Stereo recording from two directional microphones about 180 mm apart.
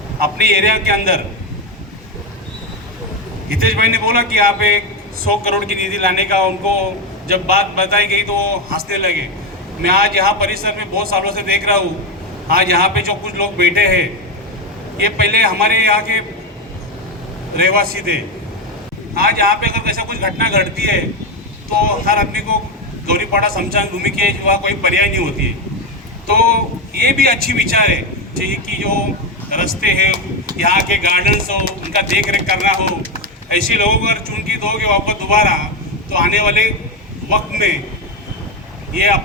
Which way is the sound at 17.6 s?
55° right (ahead or behind).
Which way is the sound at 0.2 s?
60° right (ahead or behind).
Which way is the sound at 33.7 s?
60° right (ahead or behind).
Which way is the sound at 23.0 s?
60° right (ahead or behind).